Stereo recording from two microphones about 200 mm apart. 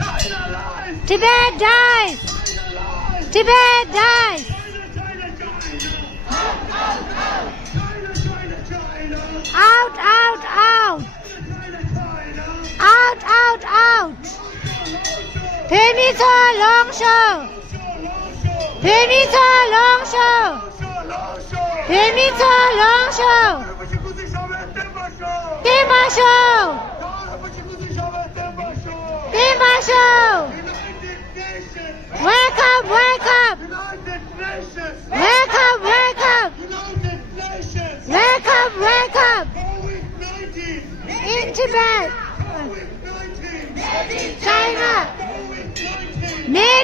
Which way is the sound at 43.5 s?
55° right (ahead or behind).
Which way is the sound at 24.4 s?
15° left (ahead or behind).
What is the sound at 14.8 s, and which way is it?
Speech, 60° right (ahead or behind).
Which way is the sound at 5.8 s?
50° right (ahead or behind).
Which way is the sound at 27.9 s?
30° left (ahead or behind).